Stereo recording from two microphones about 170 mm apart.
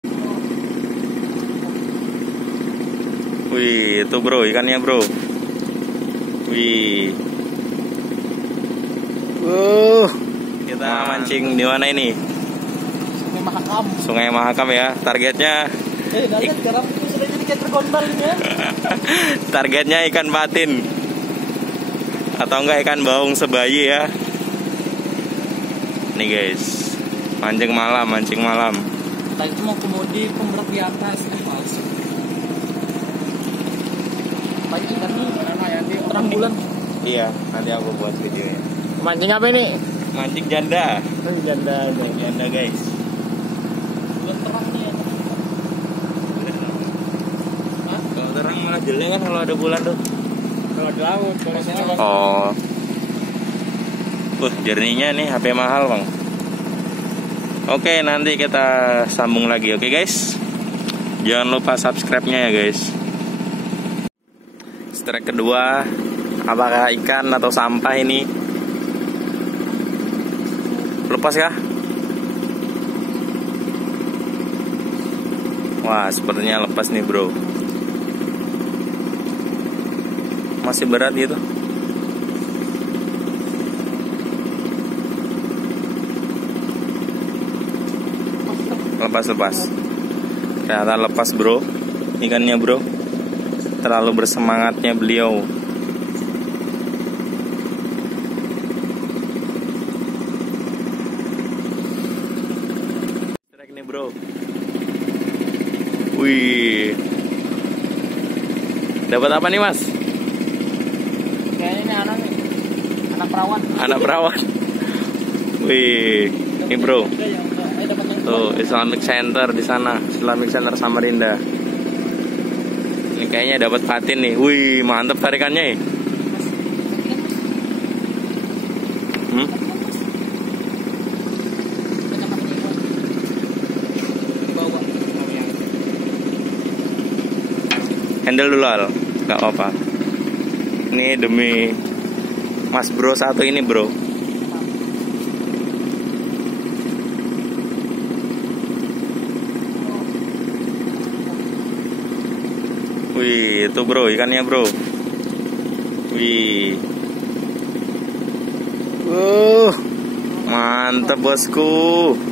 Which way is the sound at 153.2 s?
20° right (ahead or behind).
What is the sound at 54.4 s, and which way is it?
Speech, 5° left (ahead or behind).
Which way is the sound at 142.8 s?
20° right (ahead or behind).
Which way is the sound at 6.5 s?
30° right (ahead or behind).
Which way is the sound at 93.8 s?
20° right (ahead or behind).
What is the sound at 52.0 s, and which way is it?
Speech, 20° right (ahead or behind).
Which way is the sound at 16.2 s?
65° left (ahead or behind).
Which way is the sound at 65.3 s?
5° right (ahead or behind).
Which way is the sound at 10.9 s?
Centre (ahead or behind).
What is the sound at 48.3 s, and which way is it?
Speech, 70° left (ahead or behind).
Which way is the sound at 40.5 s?
Centre (ahead or behind).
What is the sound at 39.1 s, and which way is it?
Speech, 30° right (ahead or behind).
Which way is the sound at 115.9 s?
5° right (ahead or behind).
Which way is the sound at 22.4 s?
Centre (ahead or behind).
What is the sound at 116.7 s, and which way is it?
Speech, 5° right (ahead or behind).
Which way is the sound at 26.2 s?
Centre (ahead or behind).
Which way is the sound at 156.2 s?
30° right (ahead or behind).